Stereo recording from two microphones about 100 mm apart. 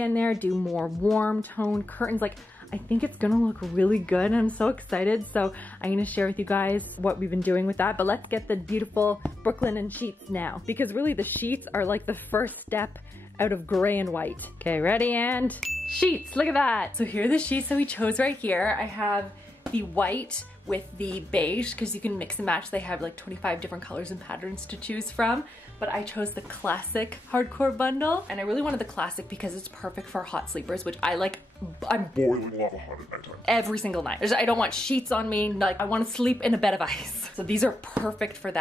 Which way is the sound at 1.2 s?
15° left (ahead or behind).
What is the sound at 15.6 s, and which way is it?
Speech, 5° left (ahead or behind).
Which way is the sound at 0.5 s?
Centre (ahead or behind).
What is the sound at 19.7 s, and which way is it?
A woman's voice, 15° left (ahead or behind).